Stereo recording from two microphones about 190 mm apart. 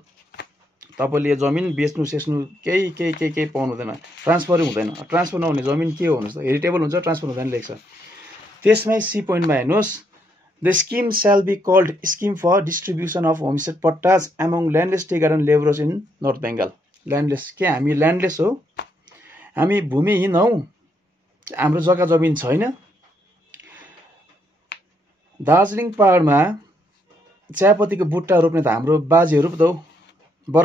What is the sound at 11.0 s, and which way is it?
Speech, 50° right (ahead or behind).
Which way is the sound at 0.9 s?
10° right (ahead or behind).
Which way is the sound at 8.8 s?
10° right (ahead or behind).